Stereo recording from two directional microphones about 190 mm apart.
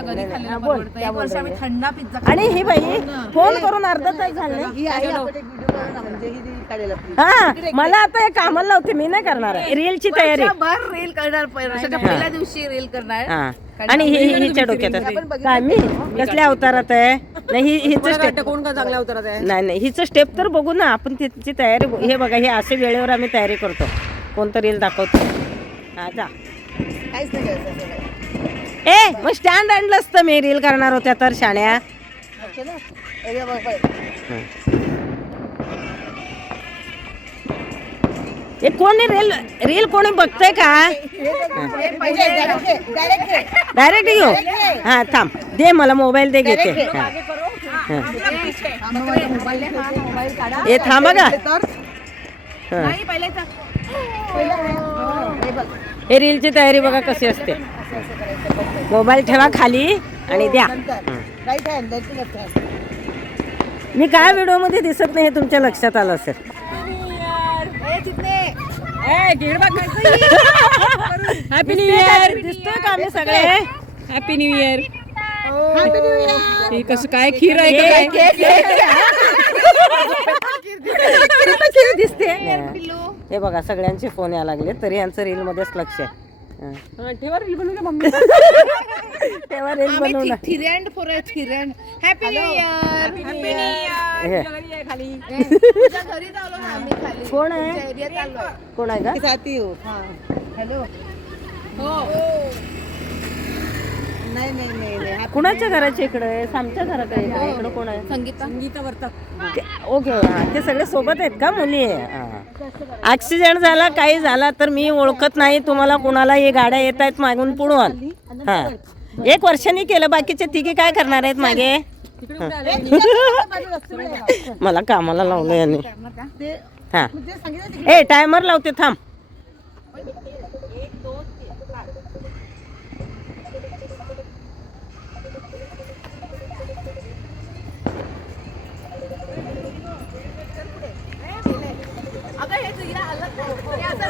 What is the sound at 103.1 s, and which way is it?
Vehicle, 50° right (ahead or behind).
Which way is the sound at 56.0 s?
10° left (ahead or behind).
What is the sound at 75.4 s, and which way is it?
Cat, 70° right (ahead or behind).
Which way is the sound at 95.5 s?
15° left (ahead or behind).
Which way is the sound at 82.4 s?
35° right (ahead or behind).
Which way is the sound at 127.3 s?
15° right (ahead or behind).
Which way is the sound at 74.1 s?
35° right (ahead or behind).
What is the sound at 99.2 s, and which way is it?
A woman's voice, 30° right (ahead or behind).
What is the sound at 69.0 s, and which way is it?
Speech, 60° right (ahead or behind).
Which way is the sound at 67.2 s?
10° right (ahead or behind).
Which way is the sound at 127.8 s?
5° left (ahead or behind).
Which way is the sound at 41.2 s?
Centre (ahead or behind).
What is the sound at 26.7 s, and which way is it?
Music, 5° left (ahead or behind).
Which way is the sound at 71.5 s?
45° right (ahead or behind).